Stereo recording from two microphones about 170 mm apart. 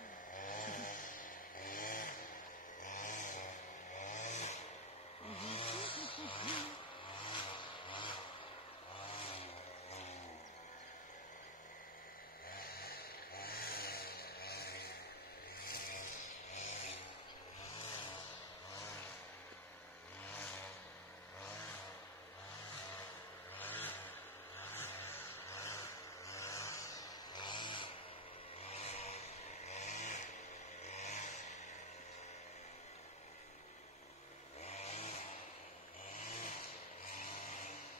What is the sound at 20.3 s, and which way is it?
Vehicle, 10° left (ahead or behind).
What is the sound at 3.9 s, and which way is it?
Vehicle, 45° left (ahead or behind).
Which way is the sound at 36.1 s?
50° left (ahead or behind).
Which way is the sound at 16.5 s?
45° left (ahead or behind).